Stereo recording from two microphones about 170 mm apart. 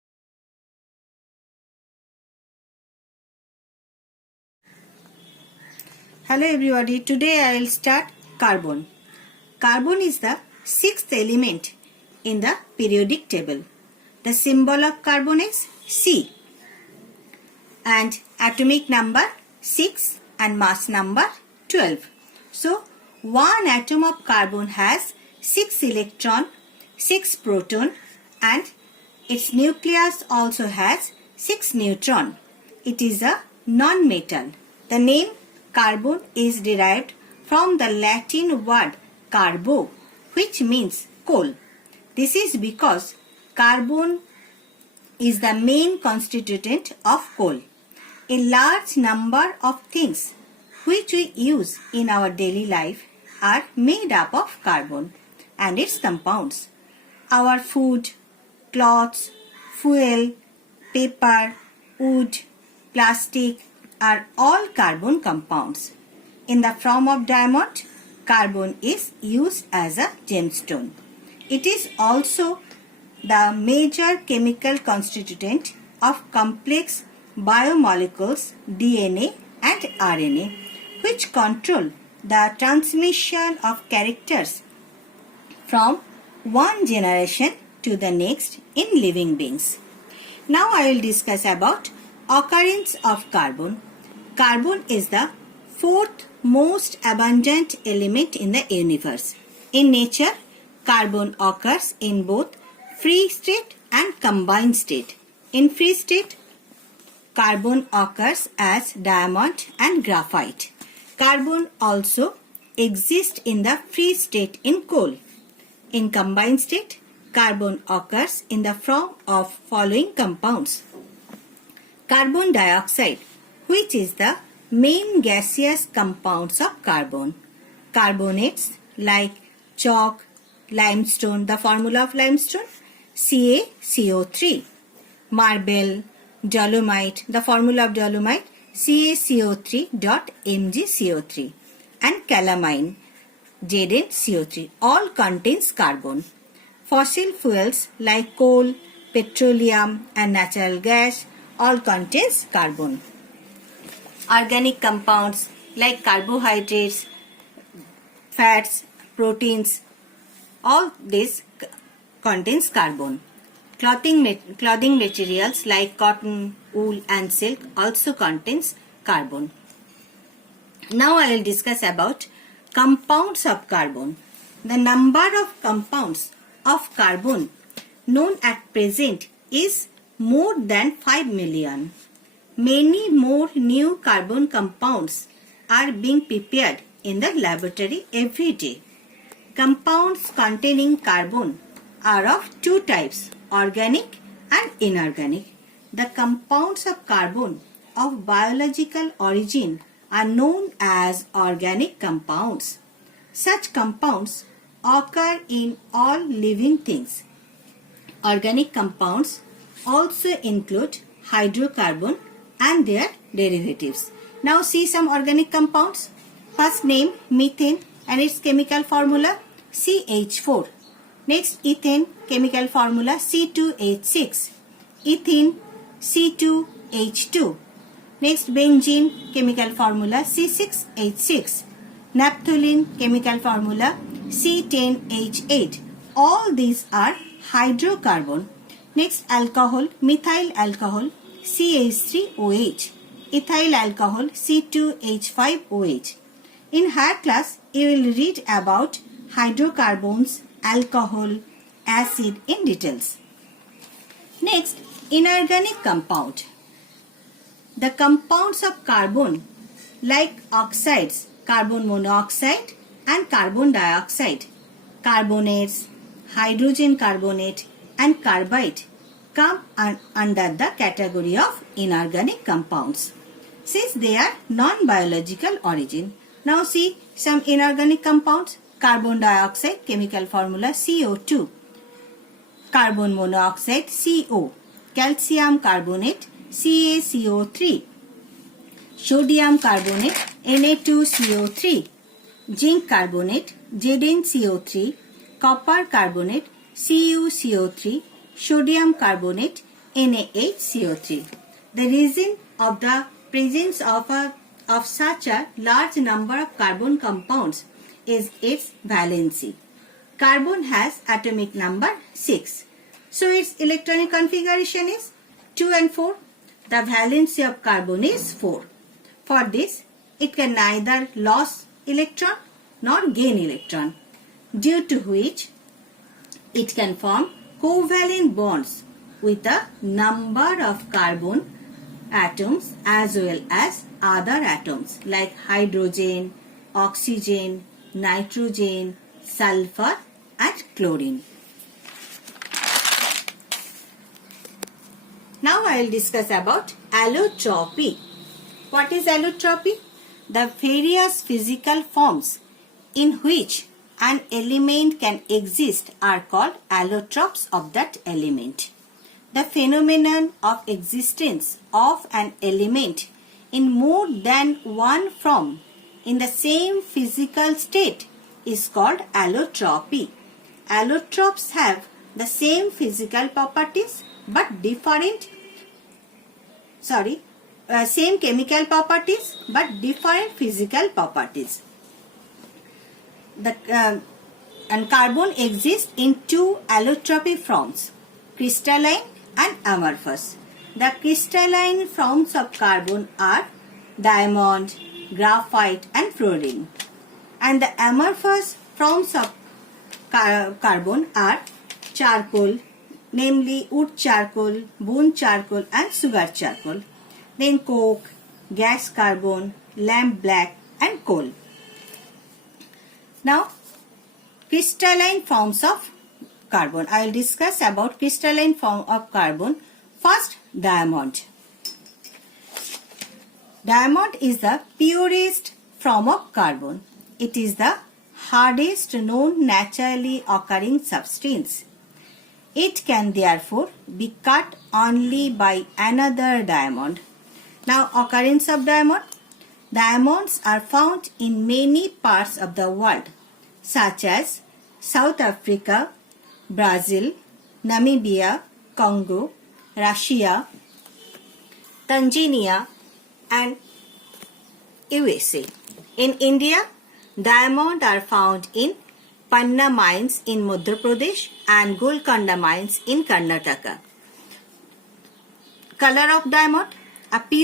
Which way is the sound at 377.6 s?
50° left (ahead or behind).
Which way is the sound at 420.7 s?
45° left (ahead or behind).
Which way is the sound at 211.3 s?
55° left (ahead or behind).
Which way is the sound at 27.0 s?
50° left (ahead or behind).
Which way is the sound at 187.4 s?
45° left (ahead or behind).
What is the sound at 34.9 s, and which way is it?
A woman's voice, 40° left (ahead or behind).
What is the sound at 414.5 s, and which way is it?
A woman's voice, 50° left (ahead or behind).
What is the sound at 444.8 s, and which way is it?
Speech, 50° left (ahead or behind).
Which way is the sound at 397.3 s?
45° left (ahead or behind).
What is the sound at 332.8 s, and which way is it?
A woman's voice, 60° left (ahead or behind).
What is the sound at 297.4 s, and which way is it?
Speech, 30° left (ahead or behind).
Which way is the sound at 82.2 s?
45° left (ahead or behind).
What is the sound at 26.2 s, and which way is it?
Speech, 65° left (ahead or behind).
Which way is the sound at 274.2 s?
55° left (ahead or behind).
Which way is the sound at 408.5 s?
50° left (ahead or behind).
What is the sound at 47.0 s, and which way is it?
A woman's voice, 55° left (ahead or behind).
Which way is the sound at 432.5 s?
45° left (ahead or behind).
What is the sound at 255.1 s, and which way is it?
A woman's voice, 55° left (ahead or behind).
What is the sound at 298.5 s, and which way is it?
A woman's voice, 50° left (ahead or behind).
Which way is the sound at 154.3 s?
45° left (ahead or behind).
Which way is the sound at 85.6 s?
55° left (ahead or behind).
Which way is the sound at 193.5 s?
60° left (ahead or behind).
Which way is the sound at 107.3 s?
50° left (ahead or behind).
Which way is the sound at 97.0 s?
45° left (ahead or behind).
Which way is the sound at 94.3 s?
55° left (ahead or behind).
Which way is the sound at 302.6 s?
55° left (ahead or behind).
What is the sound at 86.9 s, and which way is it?
A woman's voice, 45° left (ahead or behind).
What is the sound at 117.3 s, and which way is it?
Speech, 45° left (ahead or behind).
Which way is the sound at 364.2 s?
45° left (ahead or behind).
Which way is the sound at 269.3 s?
60° left (ahead or behind).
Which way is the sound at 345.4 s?
45° left (ahead or behind).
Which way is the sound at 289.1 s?
55° left (ahead or behind).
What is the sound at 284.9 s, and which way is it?
A woman's voice, 50° left (ahead or behind).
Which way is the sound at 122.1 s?
50° left (ahead or behind).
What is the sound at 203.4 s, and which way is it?
Speech, 50° left (ahead or behind).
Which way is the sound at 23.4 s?
60° left (ahead or behind).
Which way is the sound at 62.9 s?
65° left (ahead or behind).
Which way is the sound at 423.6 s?
40° left (ahead or behind).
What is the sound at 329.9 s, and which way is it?
A woman's voice, 65° left (ahead or behind).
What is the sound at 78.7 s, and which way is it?
A woman's voice, 65° left (ahead or behind).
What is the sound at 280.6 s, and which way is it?
A woman's voice, 50° left (ahead or behind).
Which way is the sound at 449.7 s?
45° left (ahead or behind).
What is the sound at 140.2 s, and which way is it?
A woman's voice, 65° left (ahead or behind).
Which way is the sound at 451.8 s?
40° left (ahead or behind).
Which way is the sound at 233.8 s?
45° left (ahead or behind).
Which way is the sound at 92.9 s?
70° left (ahead or behind).